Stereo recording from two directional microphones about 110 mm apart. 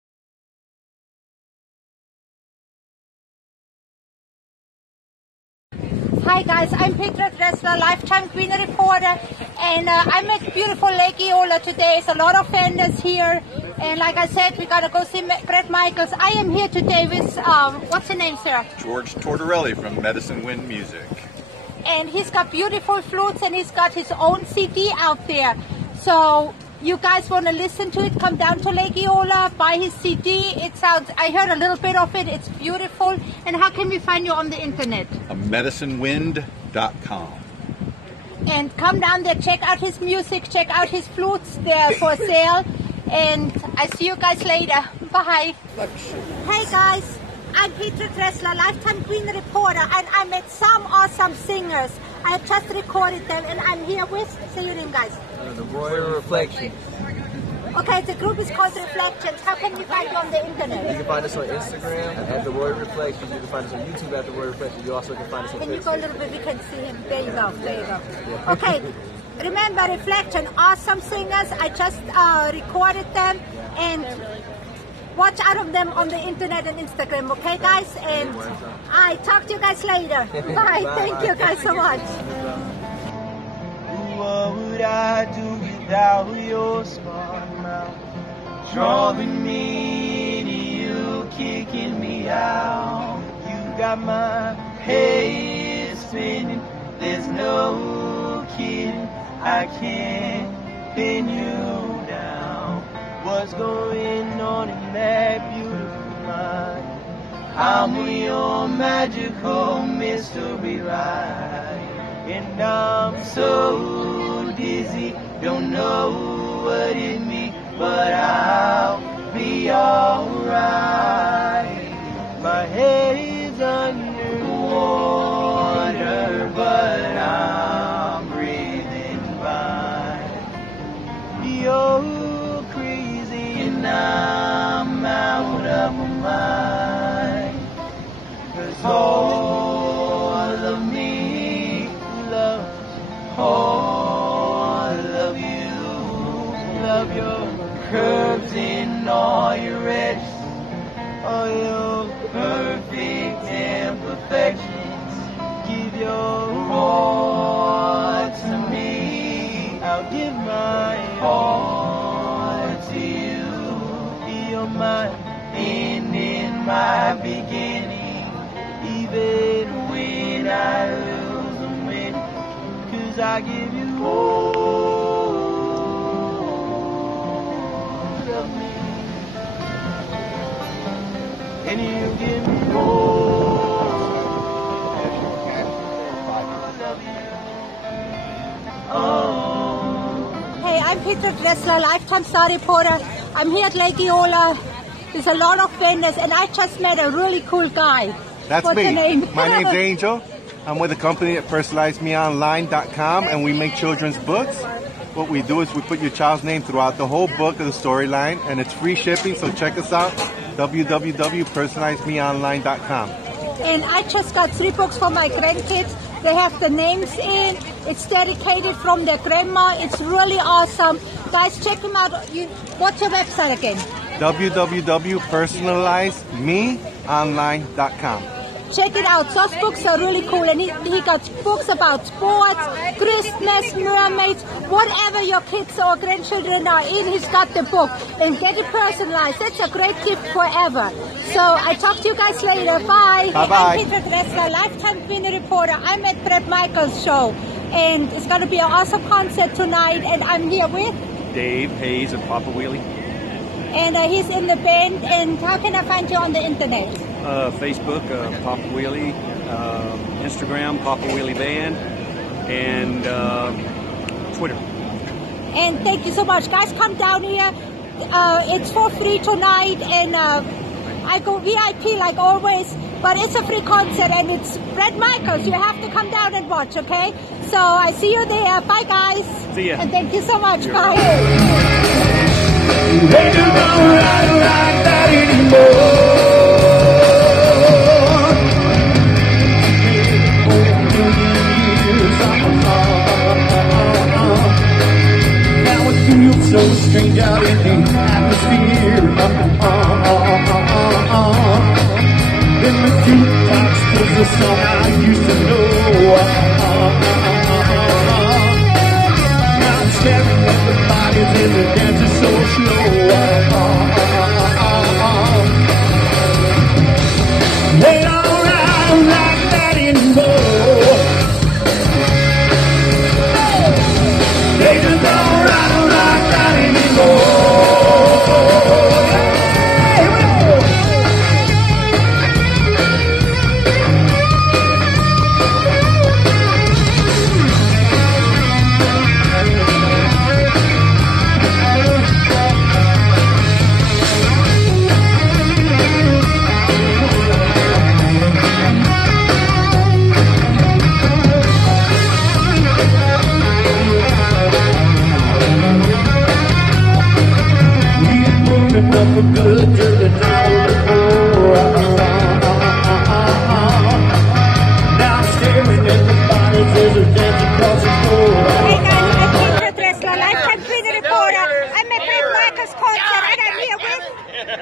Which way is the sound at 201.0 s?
Centre (ahead or behind).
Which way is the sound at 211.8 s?
10° left (ahead or behind).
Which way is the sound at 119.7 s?
10° right (ahead or behind).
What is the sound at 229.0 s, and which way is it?
A woman's voice, 65° left (ahead or behind).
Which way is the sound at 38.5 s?
50° left (ahead or behind).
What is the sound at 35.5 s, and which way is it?
A man's voice, centre (ahead or behind).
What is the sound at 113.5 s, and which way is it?
Music, 15° left (ahead or behind).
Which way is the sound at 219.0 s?
55° left (ahead or behind).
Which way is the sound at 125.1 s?
10° right (ahead or behind).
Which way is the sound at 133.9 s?
10° right (ahead or behind).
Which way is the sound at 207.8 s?
Centre (ahead or behind).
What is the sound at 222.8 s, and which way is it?
Speech, 45° left (ahead or behind).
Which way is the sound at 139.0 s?
20° left (ahead or behind).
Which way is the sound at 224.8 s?
10° right (ahead or behind).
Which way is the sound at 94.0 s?
40° left (ahead or behind).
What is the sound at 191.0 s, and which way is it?
A woman's voice, 55° left (ahead or behind).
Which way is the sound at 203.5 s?
20° left (ahead or behind).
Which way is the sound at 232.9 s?
55° left (ahead or behind).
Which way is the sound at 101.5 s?
25° left (ahead or behind).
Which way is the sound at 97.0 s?
15° right (ahead or behind).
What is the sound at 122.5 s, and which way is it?
Music, 35° left (ahead or behind).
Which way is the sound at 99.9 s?
25° left (ahead or behind).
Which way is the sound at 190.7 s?
35° left (ahead or behind).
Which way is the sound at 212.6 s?
5° right (ahead or behind).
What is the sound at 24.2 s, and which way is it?
Speech, 50° left (ahead or behind).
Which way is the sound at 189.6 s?
15° left (ahead or behind).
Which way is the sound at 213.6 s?
50° left (ahead or behind).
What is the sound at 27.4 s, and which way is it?
Speech, 50° left (ahead or behind).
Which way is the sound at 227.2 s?
15° right (ahead or behind).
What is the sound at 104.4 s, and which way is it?
Music, 40° left (ahead or behind).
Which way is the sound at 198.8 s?
70° left (ahead or behind).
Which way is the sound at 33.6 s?
35° left (ahead or behind).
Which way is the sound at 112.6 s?
35° left (ahead or behind).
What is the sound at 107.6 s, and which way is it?
Music, 10° right (ahead or behind).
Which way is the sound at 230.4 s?
50° left (ahead or behind).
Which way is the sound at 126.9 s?
Centre (ahead or behind).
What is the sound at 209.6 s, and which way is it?
Speech, 5° left (ahead or behind).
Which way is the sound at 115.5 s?
5° right (ahead or behind).